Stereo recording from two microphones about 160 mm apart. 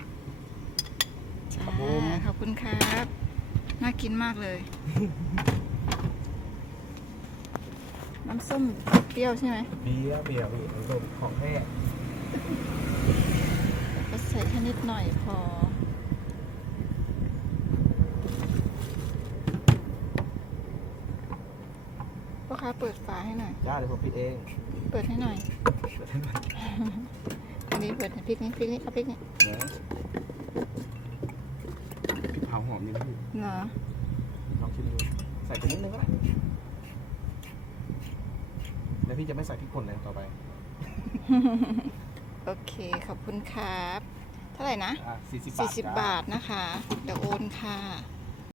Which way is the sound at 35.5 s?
20° left (ahead or behind).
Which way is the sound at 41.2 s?
10° right (ahead or behind).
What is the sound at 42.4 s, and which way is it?
Speech, 5° right (ahead or behind).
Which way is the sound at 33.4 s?
5° right (ahead or behind).